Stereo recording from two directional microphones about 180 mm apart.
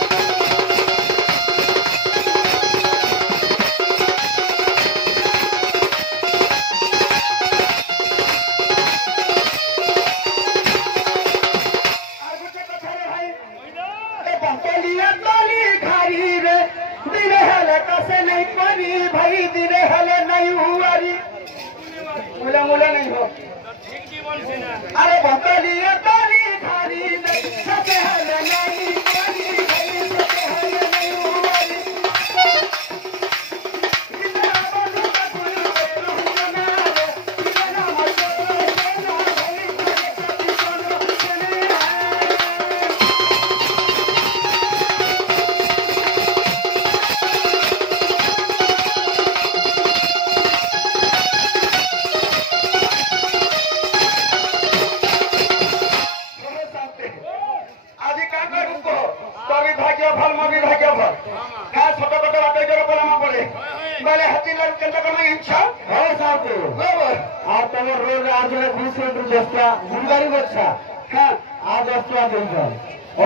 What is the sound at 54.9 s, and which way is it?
Music, 25° right (ahead or behind).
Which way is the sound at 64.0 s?
50° left (ahead or behind).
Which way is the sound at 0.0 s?
25° right (ahead or behind).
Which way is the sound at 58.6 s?
50° left (ahead or behind).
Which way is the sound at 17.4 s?
50° left (ahead or behind).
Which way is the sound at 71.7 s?
45° left (ahead or behind).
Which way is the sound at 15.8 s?
45° left (ahead or behind).